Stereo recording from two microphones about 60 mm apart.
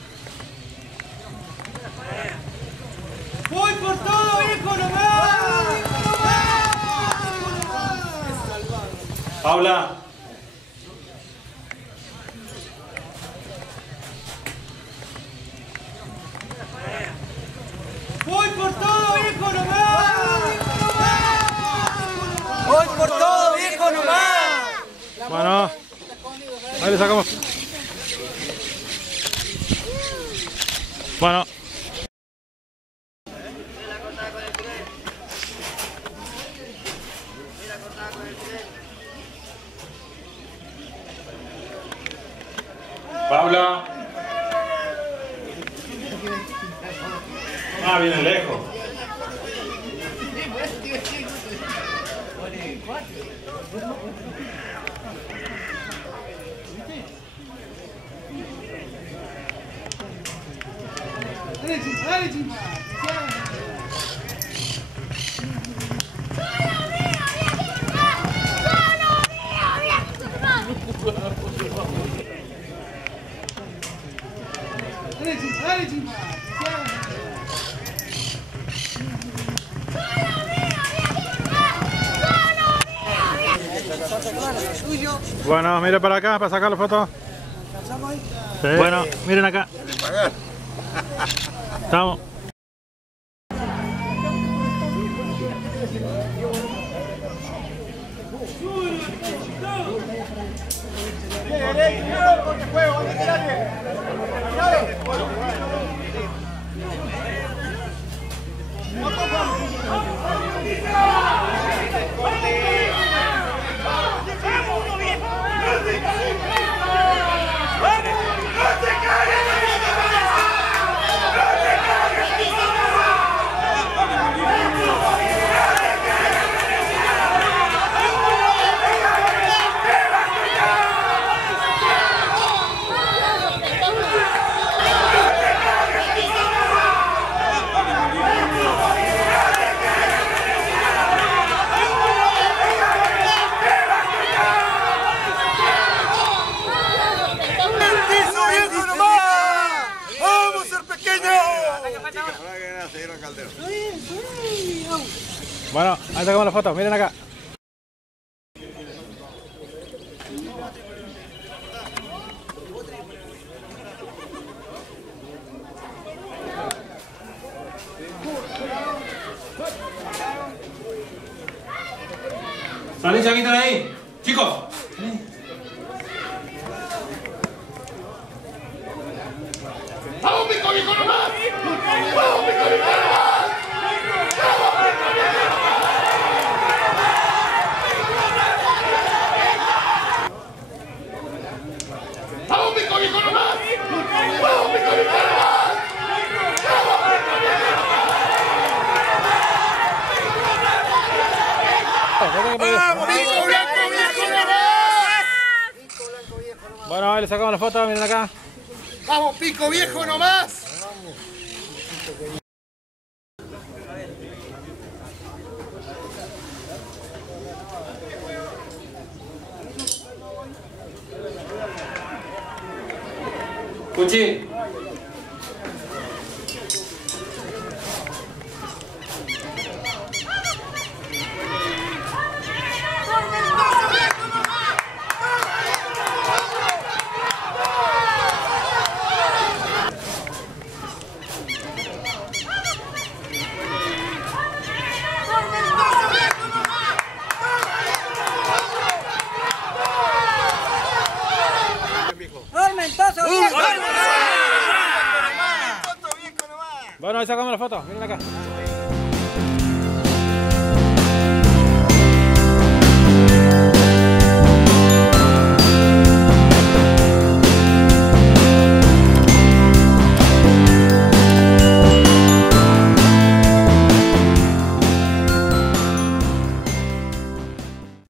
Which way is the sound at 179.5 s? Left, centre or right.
Centre.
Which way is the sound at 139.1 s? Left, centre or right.
Centre.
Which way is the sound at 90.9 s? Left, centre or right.
Centre.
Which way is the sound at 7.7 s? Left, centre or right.
Centre.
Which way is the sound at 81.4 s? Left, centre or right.
Centre.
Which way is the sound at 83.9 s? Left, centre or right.
Centre.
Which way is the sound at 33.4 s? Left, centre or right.
Centre.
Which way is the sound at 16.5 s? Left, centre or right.
Centre.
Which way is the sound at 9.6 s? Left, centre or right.
Centre.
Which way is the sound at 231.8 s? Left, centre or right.
Centre.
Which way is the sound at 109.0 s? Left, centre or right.
Centre.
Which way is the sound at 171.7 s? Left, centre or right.
Centre.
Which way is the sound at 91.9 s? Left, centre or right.
Centre.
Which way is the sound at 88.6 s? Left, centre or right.
Centre.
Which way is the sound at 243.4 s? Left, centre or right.
Centre.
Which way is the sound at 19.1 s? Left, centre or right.
Centre.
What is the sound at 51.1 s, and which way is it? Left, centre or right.
Children playing, centre.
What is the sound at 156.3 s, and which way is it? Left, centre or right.
Speech, left.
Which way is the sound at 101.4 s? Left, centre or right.
Centre.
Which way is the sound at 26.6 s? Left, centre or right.
Centre.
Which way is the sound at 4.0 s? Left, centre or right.
Centre.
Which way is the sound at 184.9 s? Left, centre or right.
Centre.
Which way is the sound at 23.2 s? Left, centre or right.
Centre.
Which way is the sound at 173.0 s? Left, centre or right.
Centre.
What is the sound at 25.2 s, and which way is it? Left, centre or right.
Speech, centre.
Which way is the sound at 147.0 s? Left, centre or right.
Centre.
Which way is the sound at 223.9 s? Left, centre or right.
Centre.